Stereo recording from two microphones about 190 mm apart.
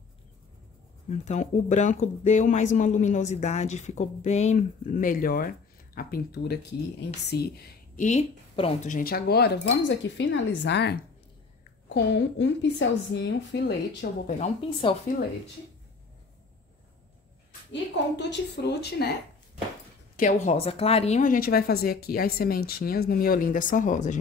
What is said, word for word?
Então, o branco deu mais uma luminosidade, ficou bem melhor a pintura aqui em si. E pronto, gente. Agora, vamos aqui finalizar com um pincelzinho filete. Eu vou pegar um pincel filete. E com o Tutti Frutti, né? Que é o rosa clarinho, a gente vai fazer aqui as sementinhas no miolinho dessa rosa, gente.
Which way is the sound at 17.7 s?
65° left (ahead or behind).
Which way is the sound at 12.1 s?
65° left (ahead or behind).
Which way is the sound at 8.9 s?
50° left (ahead or behind).